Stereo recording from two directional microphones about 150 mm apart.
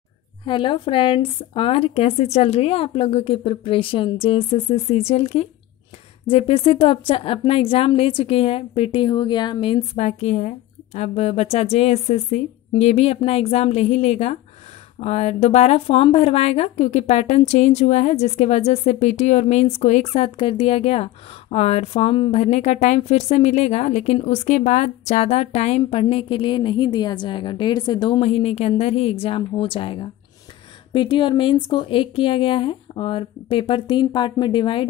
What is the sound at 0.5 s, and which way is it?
A woman's voice, 35° left (ahead or behind).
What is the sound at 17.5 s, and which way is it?
A woman's voice, 50° left (ahead or behind).